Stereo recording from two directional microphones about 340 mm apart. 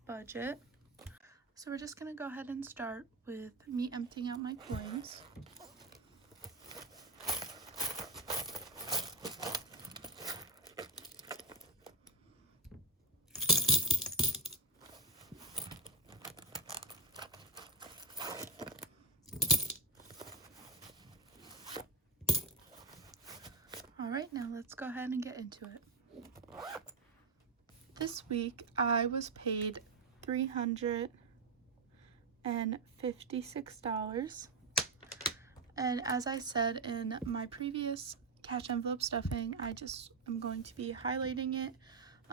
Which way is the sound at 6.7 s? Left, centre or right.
Centre.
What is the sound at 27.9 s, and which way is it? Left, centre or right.
A woman's voice, centre.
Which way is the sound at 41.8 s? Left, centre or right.
Centre.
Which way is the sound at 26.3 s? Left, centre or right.
Centre.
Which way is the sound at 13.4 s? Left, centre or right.
Centre.